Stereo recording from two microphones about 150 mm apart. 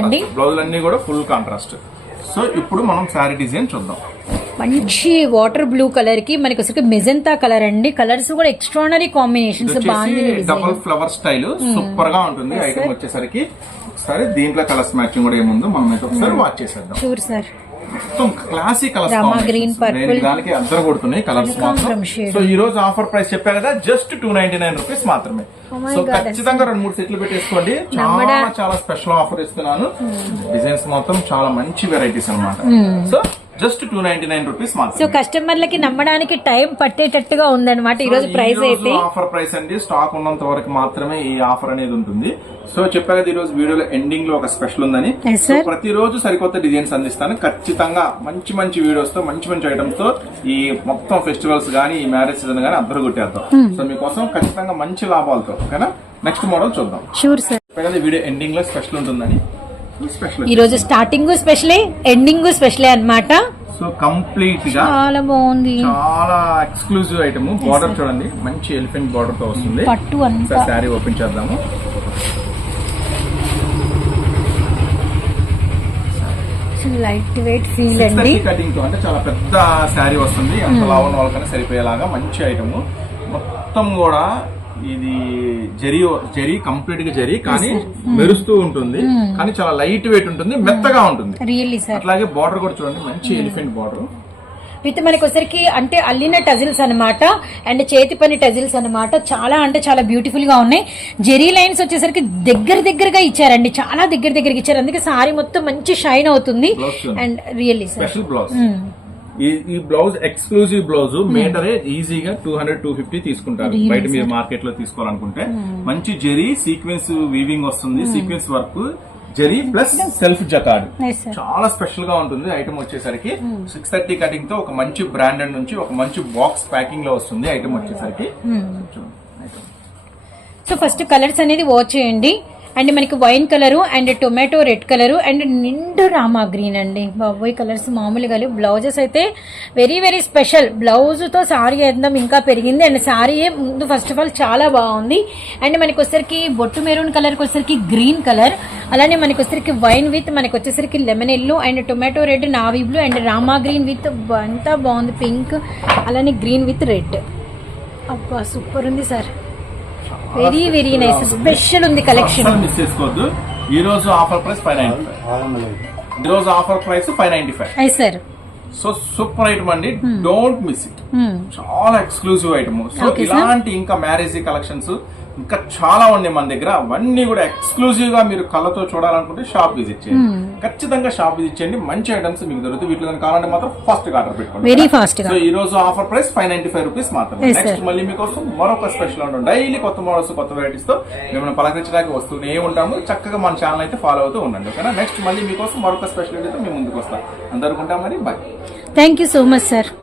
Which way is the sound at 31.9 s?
Centre (ahead or behind).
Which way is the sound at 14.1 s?
15° left (ahead or behind).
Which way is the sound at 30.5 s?
25° left (ahead or behind).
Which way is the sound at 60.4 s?
Centre (ahead or behind).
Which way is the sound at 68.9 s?
10° left (ahead or behind).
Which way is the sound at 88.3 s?
15° left (ahead or behind).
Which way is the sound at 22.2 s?
5° left (ahead or behind).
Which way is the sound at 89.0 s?
5° left (ahead or behind).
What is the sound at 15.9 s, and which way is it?
Speech, 35° left (ahead or behind).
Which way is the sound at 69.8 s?
Centre (ahead or behind).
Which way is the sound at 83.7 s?
Centre (ahead or behind).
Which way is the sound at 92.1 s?
10° left (ahead or behind).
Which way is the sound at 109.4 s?
15° left (ahead or behind).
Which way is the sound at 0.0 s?
10° right (ahead or behind).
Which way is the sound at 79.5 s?
15° left (ahead or behind).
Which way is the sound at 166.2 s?
Centre (ahead or behind).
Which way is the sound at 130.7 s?
10° left (ahead or behind).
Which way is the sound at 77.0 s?
10° left (ahead or behind).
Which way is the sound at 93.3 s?
30° left (ahead or behind).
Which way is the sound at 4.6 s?
Centre (ahead or behind).